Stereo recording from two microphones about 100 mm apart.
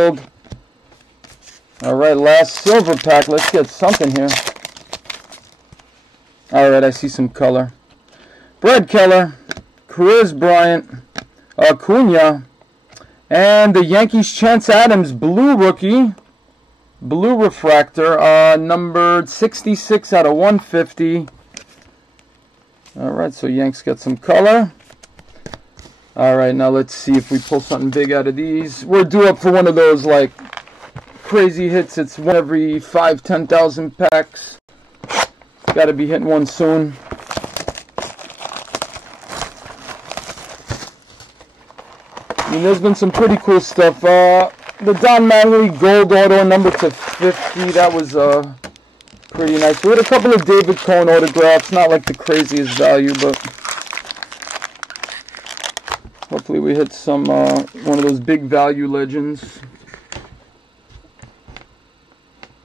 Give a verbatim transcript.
All right, last silver pack. Let's get something here. All right, I see some color. Brad Keller, Kris Bryant, Acuna, and the Yankees Chance Adams blue rookie, blue refractor, uh, numbered sixty-six out of one fifty. All right, so Yanks got some color. All right, now let's see if we pull something big out of these. We're due up for one of those like crazy hits. It's one every five, ten thousand packs. Got to be hitting one soon. I mean, there's been some pretty cool stuff. Uh, the Don Mattingly gold auto number to fifty. That was uh, pretty nice. We had a couple of David Cone autographs. Not like the craziest value, but hopefully we hit some uh, one of those big value legends.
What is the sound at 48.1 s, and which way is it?
Speech, 35° left (ahead or behind).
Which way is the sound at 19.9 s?
20° left (ahead or behind).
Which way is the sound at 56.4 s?
5° left (ahead or behind).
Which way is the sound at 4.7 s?
5° right (ahead or behind).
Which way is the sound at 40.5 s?
10° left (ahead or behind).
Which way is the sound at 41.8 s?
15° left (ahead or behind).